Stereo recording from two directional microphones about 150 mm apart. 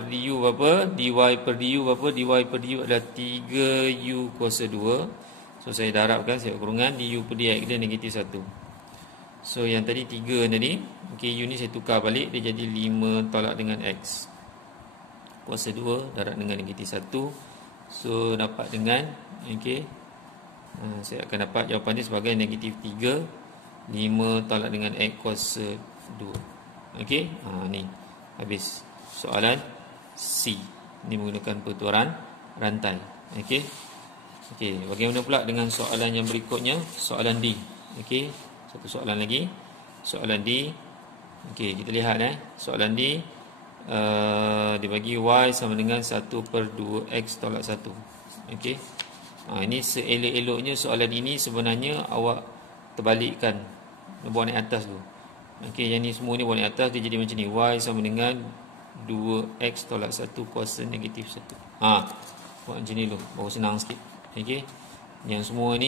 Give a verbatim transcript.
du berapa? Dy per du berapa? Dy per du adalah tiga u kuasa dua. So saya darabkan, saya kurungan du per dx dia negatif satu. So yang tadi tiga tadi, okay, u ni saya tukar balik, dia jadi lima tolak dengan x kuasa dua darab dengan negatif satu. So dapat dengan, okay, uh, saya akan dapat jawapan dia sebagai negatif tiga, lima tolak dengan x kuasa dua. Okay, uh, ni habis soalan C. Ini menggunakan pertuaran rantai. Okay, okay, bagaimana pula dengan soalan yang berikutnya, soalan D. Okay, satu soalan lagi, soalan D. Okay, kita lihat eh, soalan D. Uh, dibagi y sama dengan satu per dua x tolak satu. Okey. Ha, ini seelok-eloknya soalan ini sebenarnya awak terbalikkan, buat naik atas tu. Okey, yang ni semua ni buat naik atas, dia jadi macam ni. Y sama dengan dua x tolak satu kuasa negatif satu. Ha, buat macam ni dulu, baru senang sikit. Okey. Yang semua ni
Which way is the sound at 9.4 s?
60° right (ahead or behind).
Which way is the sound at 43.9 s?
50° right (ahead or behind).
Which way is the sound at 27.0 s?
50° right (ahead or behind).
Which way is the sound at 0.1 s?
55° right (ahead or behind).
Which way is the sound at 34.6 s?
45° right (ahead or behind).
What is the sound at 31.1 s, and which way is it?
Speech, 50° right (ahead or behind).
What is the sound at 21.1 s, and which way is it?
A man's voice, 55° right (ahead or behind).